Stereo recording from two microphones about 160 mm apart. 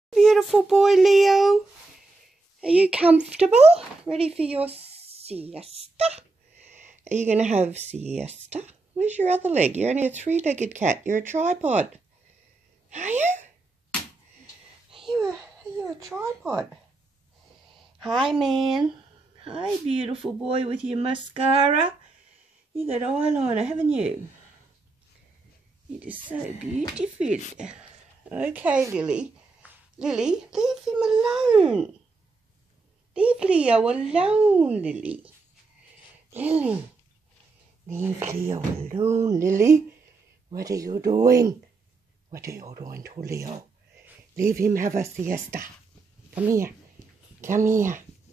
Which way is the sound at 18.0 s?
Centre (ahead or behind).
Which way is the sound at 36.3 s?
10° right (ahead or behind).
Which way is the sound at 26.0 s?
10° right (ahead or behind).